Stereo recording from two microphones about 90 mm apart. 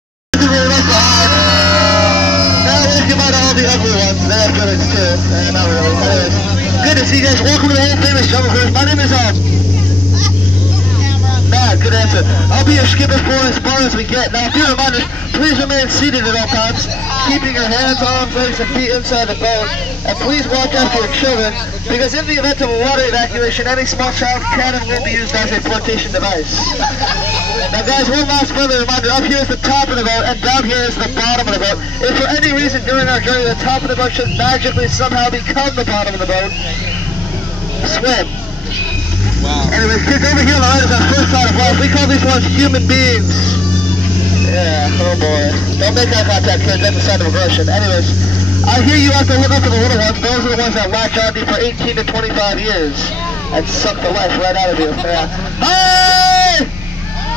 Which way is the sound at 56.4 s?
15° left (ahead or behind).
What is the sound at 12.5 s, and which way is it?
Speech, 15° left (ahead or behind).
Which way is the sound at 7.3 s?
10° right (ahead or behind).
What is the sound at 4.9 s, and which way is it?
Speech, 30° right (ahead or behind).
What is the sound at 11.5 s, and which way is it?
Vehicle, 15° left (ahead or behind).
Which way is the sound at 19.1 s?
20° left (ahead or behind).